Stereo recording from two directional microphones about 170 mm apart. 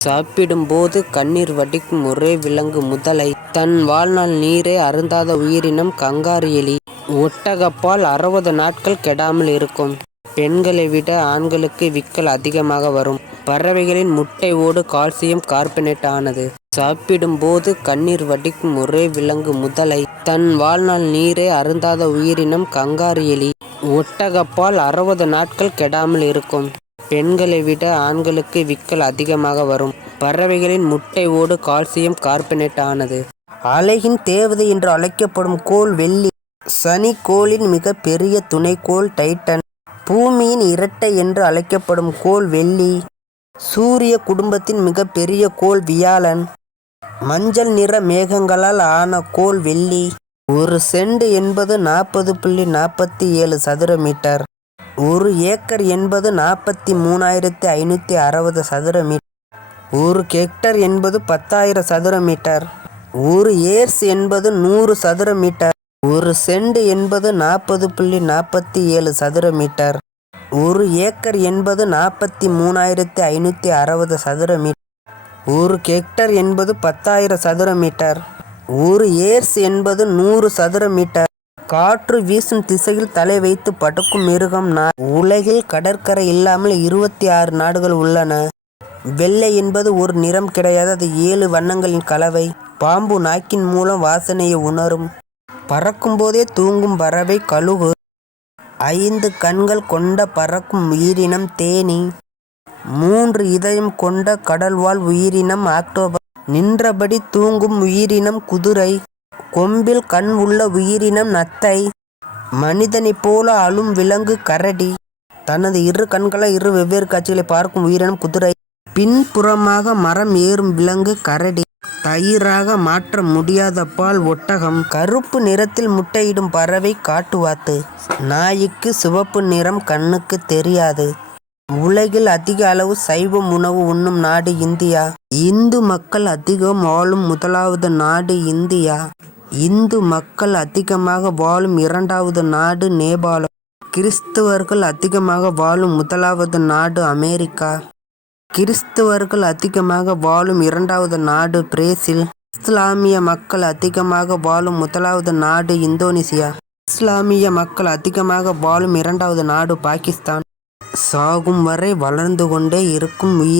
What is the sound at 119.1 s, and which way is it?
Speech, 30° left (ahead or behind).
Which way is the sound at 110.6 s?
30° left (ahead or behind).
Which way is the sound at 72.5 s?
10° left (ahead or behind).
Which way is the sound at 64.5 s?
5° left (ahead or behind).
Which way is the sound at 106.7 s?
35° left (ahead or behind).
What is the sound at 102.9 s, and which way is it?
Speech, 10° left (ahead or behind).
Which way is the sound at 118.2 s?
25° left (ahead or behind).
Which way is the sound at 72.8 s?
30° left (ahead or behind).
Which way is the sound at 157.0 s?
35° left (ahead or behind).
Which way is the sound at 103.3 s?
25° left (ahead or behind).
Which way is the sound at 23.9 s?
30° left (ahead or behind).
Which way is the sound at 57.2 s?
30° left (ahead or behind).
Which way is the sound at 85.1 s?
40° left (ahead or behind).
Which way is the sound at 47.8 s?
35° left (ahead or behind).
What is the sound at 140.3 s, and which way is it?
Speech, 25° left (ahead or behind).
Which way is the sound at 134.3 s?
25° left (ahead or behind).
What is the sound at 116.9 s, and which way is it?
Speech, 30° left (ahead or behind).